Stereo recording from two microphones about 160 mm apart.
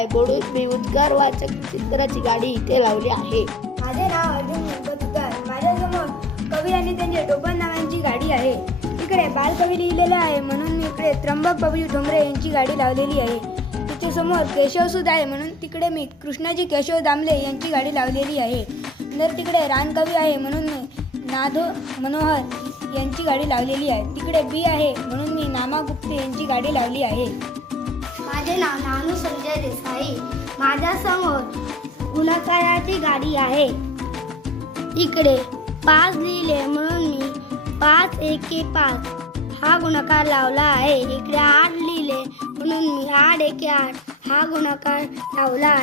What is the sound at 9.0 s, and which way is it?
Speech, 60° left (ahead or behind).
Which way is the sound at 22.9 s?
35° left (ahead or behind).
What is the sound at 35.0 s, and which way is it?
A child's voice, 35° left (ahead or behind).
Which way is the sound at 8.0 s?
35° left (ahead or behind).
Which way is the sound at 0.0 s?
45° left (ahead or behind).